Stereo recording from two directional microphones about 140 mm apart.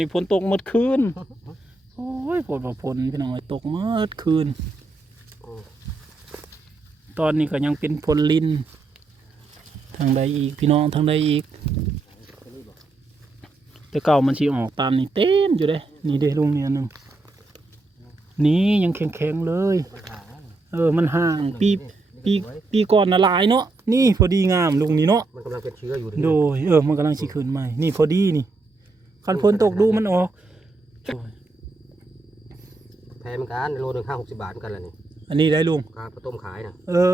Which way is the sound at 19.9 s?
Centre (ahead or behind).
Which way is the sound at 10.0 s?
50° right (ahead or behind).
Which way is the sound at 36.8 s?
25° right (ahead or behind).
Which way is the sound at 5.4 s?
5° left (ahead or behind).